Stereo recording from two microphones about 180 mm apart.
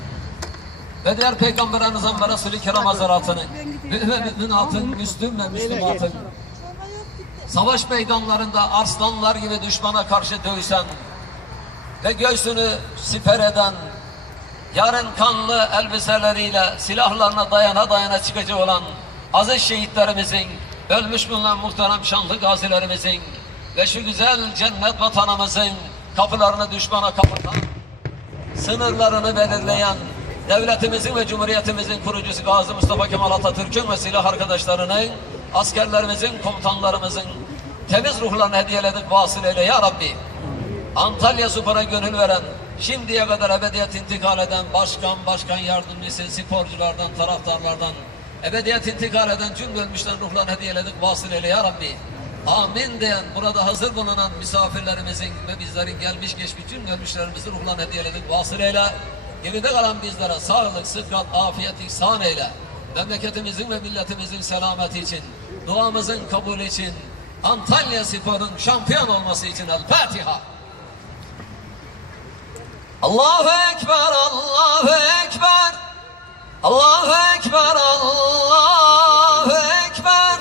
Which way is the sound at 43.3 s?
25° left (ahead or behind).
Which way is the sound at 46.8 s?
55° left (ahead or behind).